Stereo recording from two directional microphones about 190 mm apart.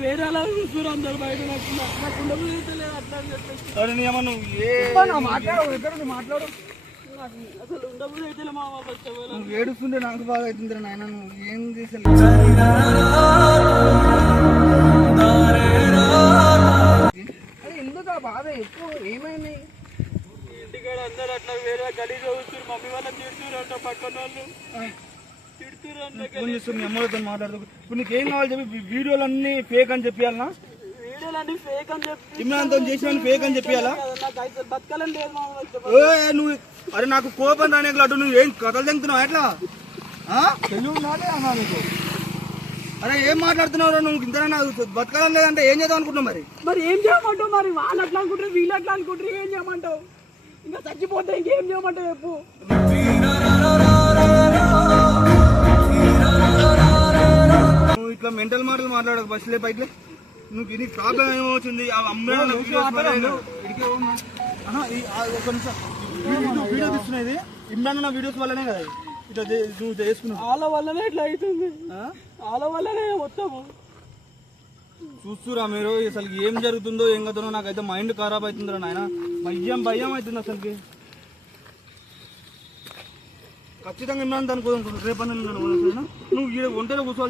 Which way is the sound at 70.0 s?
5° right (ahead or behind).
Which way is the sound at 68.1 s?
5° right (ahead or behind).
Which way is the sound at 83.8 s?
5° right (ahead or behind).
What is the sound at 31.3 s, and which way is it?
Speech, 5° left (ahead or behind).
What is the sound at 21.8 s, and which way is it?
Speech, centre (ahead or behind).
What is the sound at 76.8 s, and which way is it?
Speech, 25° right (ahead or behind).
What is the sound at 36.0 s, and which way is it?
A man's voice, 15° right (ahead or behind).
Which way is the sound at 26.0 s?
5° right (ahead or behind).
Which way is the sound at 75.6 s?
5° right (ahead or behind).